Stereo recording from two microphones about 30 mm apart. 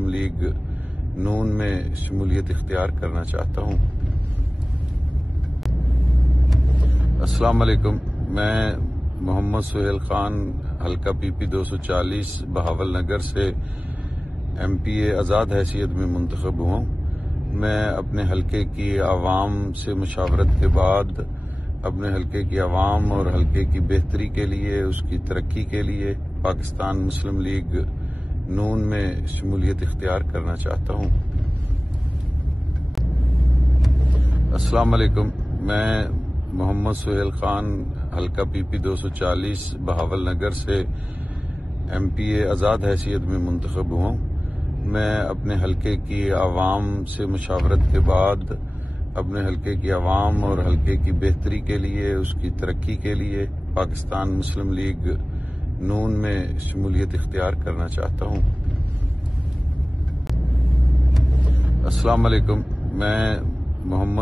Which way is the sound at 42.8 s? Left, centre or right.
Right.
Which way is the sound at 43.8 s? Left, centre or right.
Right.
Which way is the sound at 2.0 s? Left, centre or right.
Right.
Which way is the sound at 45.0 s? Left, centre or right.
Right.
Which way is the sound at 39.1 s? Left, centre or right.
Right.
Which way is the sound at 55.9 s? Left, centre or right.
Right.